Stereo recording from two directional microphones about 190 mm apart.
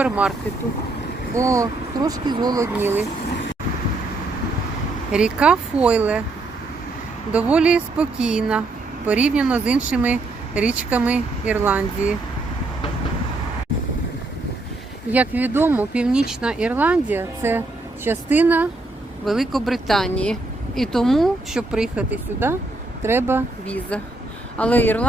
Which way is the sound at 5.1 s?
5° right (ahead or behind).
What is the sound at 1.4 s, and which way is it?
Speech, 15° right (ahead or behind).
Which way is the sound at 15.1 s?
10° right (ahead or behind).